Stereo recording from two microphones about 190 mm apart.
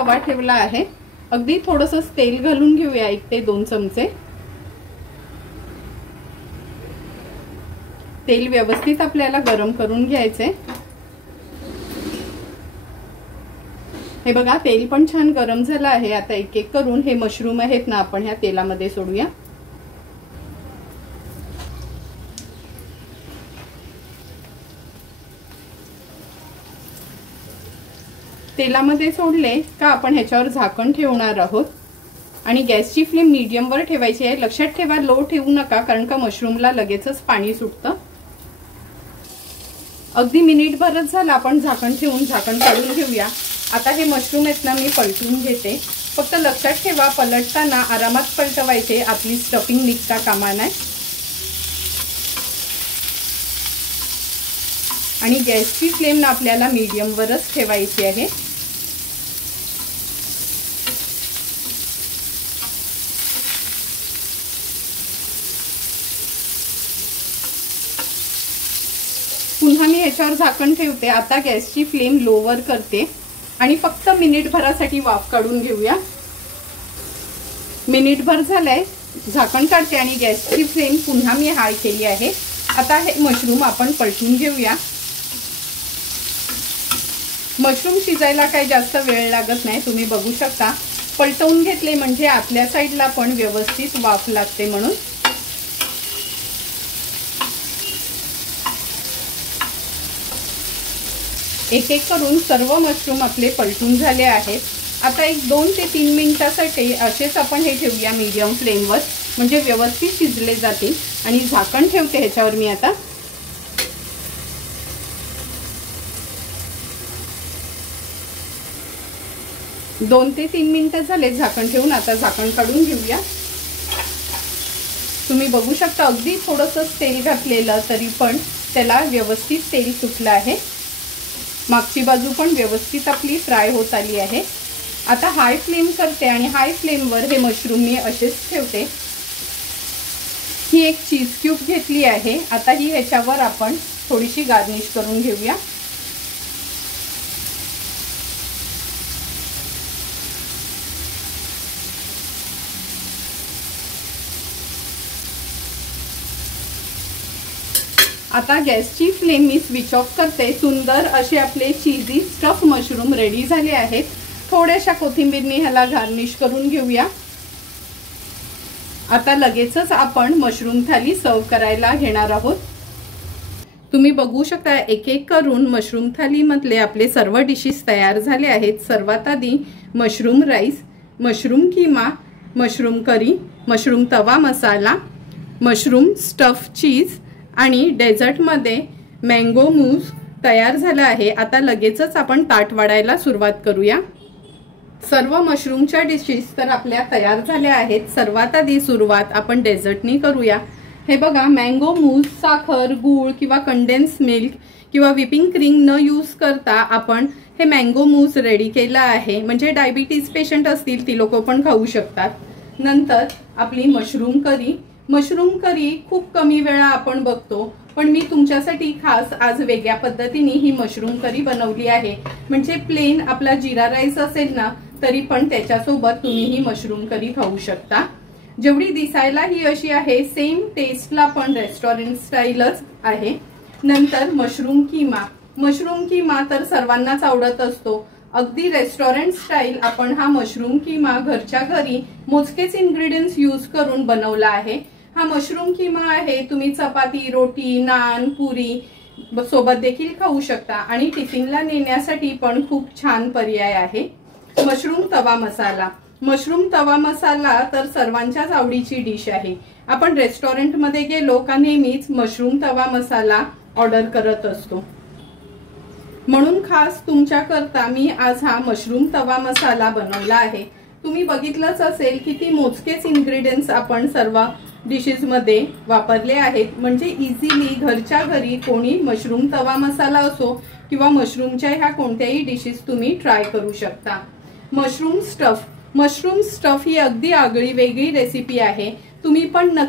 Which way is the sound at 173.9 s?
55° left (ahead or behind).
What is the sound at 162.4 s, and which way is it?
Speech, 35° left (ahead or behind).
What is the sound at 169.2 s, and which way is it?
Speech, 45° left (ahead or behind).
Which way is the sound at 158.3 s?
40° left (ahead or behind).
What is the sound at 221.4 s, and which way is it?
A woman's voice, 60° left (ahead or behind).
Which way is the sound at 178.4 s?
70° left (ahead or behind).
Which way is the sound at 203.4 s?
55° left (ahead or behind).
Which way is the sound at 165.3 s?
45° left (ahead or behind).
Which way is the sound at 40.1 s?
40° left (ahead or behind).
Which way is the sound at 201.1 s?
40° left (ahead or behind).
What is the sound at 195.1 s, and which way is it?
A woman's voice, 65° left (ahead or behind).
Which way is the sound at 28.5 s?
40° left (ahead or behind).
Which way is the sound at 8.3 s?
40° left (ahead or behind).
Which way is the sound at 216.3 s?
60° left (ahead or behind).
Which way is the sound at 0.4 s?
45° left (ahead or behind).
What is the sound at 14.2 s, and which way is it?
A woman's voice, 35° left (ahead or behind).